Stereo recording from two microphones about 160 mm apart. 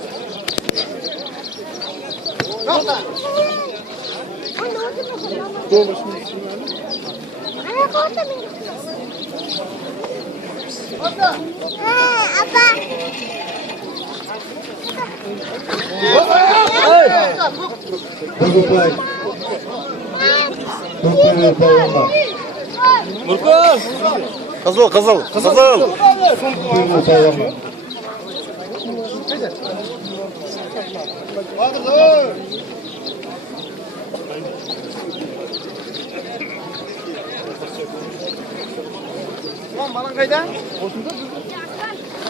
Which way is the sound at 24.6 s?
20° right (ahead or behind).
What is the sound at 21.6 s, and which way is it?
Speech, 55° left (ahead or behind).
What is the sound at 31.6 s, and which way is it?
Speech, 55° left (ahead or behind).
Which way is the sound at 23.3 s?
40° right (ahead or behind).